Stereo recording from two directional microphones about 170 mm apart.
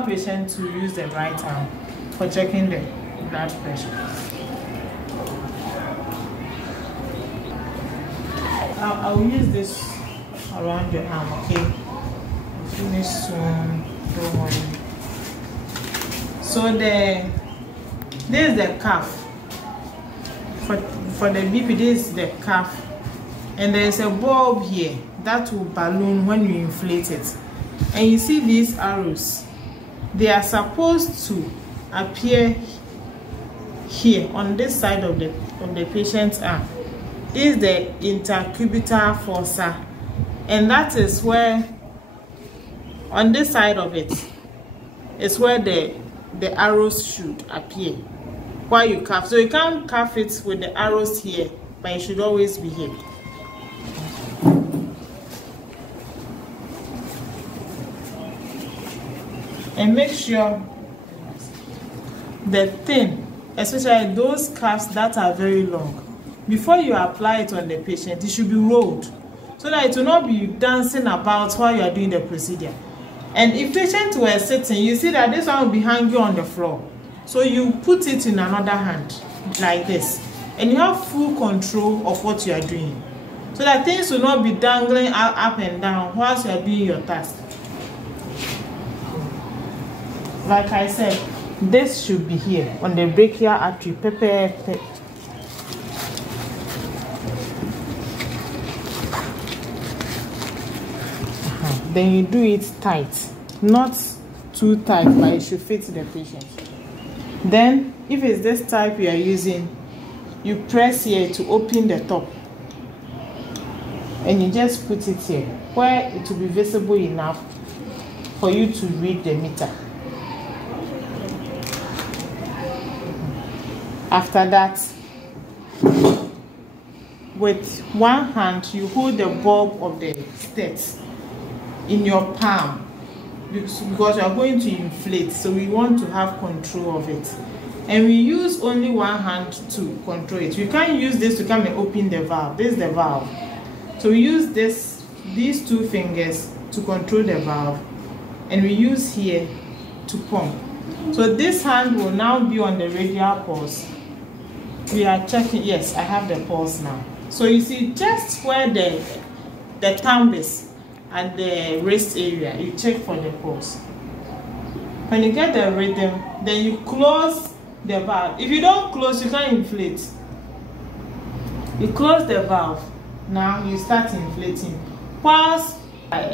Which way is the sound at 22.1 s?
5° right (ahead or behind).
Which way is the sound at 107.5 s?
10° left (ahead or behind).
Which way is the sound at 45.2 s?
5° right (ahead or behind).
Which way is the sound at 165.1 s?
5° right (ahead or behind).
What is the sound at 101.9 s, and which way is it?
A woman's voice, centre (ahead or behind).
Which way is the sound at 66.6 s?
Centre (ahead or behind).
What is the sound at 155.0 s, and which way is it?
A woman's voice, 5° right (ahead or behind).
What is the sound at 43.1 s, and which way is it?
A man's voice, 5° right (ahead or behind).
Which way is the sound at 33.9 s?
Centre (ahead or behind).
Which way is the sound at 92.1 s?
5° left (ahead or behind).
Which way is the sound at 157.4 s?
5° right (ahead or behind).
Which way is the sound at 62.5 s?
5° left (ahead or behind).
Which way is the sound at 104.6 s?
30° left (ahead or behind).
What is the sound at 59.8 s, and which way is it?
A woman's voice, centre (ahead or behind).